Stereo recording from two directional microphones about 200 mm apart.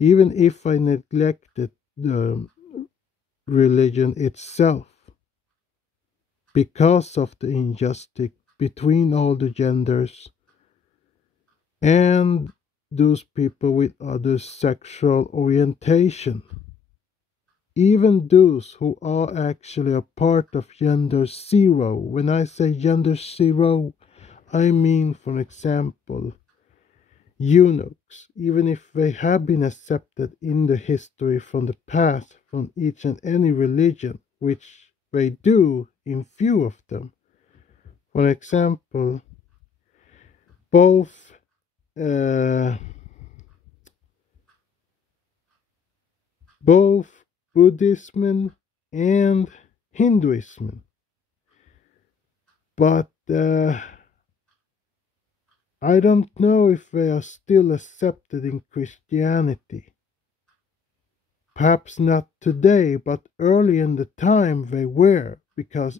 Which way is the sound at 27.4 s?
35° left (ahead or behind).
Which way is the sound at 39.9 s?
40° left (ahead or behind).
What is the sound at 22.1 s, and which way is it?
Speech, 35° left (ahead or behind).